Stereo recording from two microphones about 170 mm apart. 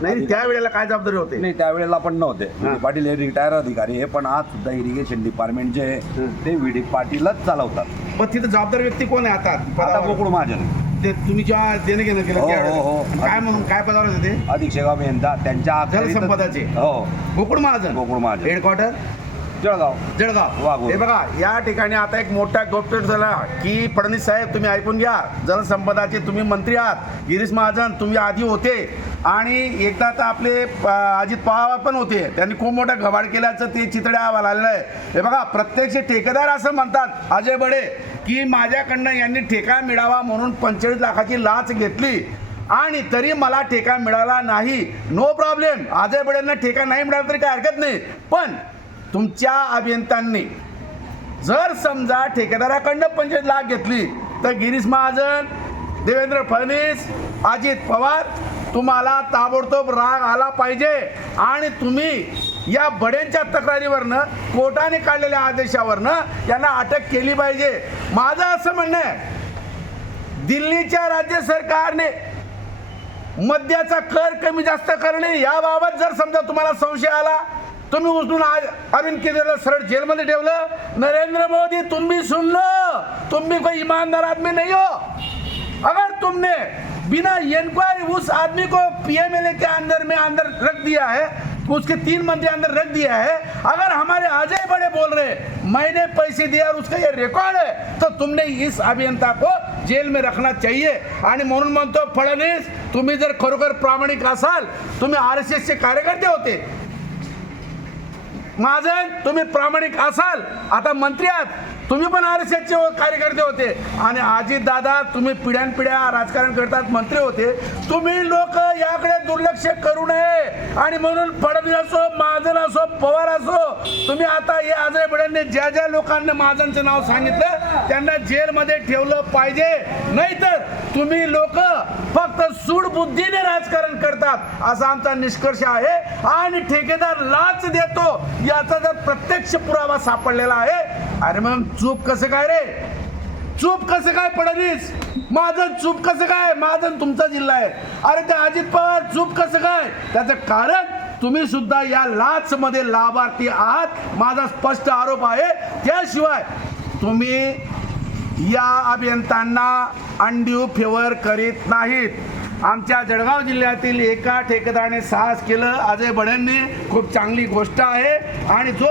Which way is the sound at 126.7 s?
40° left (ahead or behind).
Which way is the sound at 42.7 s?
20° left (ahead or behind).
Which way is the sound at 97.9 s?
20° left (ahead or behind).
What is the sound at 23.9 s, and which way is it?
Speech, 20° left (ahead or behind).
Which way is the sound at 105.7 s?
25° left (ahead or behind).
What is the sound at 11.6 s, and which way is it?
A man's voice, 40° left (ahead or behind).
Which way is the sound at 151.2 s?
50° left (ahead or behind).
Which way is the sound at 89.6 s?
40° left (ahead or behind).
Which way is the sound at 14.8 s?
5° right (ahead or behind).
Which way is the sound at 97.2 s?
5° left (ahead or behind).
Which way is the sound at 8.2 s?
50° left (ahead or behind).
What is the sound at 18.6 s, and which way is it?
A man's voice, 50° left (ahead or behind).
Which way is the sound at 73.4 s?
15° left (ahead or behind).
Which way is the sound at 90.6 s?
10° left (ahead or behind).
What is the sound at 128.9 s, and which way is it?
A man's voice, 45° left (ahead or behind).